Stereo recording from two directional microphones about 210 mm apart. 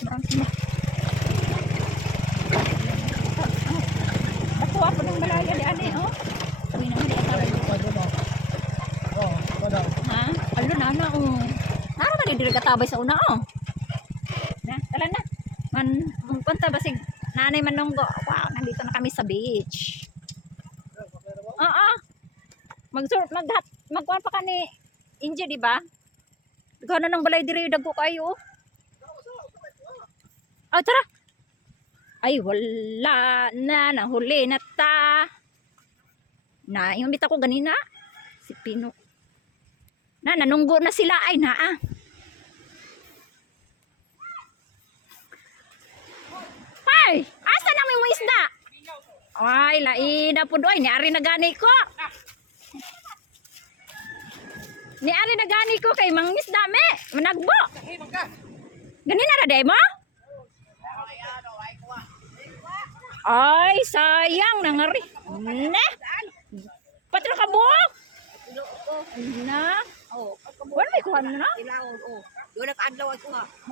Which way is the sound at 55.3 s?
50° left (ahead or behind).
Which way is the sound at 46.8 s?
60° left (ahead or behind).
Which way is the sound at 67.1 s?
35° right (ahead or behind).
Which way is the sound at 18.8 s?
40° left (ahead or behind).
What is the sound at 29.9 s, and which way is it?
Clip-clop, 50° left (ahead or behind).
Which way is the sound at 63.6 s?
35° right (ahead or behind).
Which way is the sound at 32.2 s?
30° left (ahead or behind).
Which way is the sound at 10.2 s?
30° left (ahead or behind).